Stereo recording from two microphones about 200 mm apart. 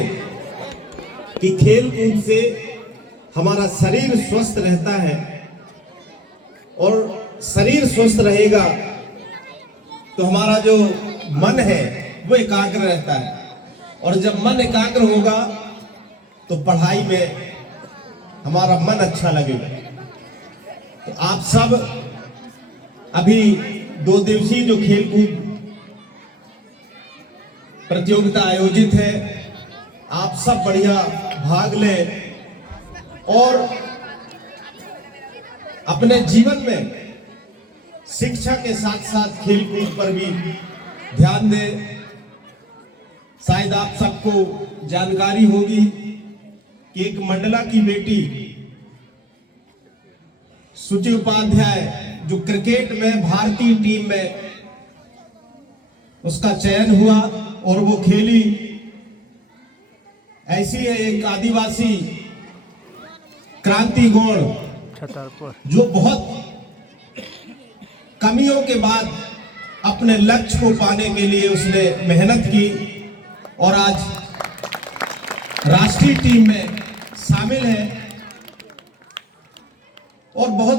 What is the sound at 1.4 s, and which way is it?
A man's voice, 60° right (ahead or behind).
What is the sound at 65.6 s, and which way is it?
A man's voice, 60° right (ahead or behind).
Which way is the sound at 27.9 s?
60° right (ahead or behind).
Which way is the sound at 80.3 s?
60° right (ahead or behind).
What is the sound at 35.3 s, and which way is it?
Chatter, 45° right (ahead or behind).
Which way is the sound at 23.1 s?
60° right (ahead or behind).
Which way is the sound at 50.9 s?
55° right (ahead or behind).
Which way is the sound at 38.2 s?
60° right (ahead or behind).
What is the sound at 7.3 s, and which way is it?
A man's voice, 55° right (ahead or behind).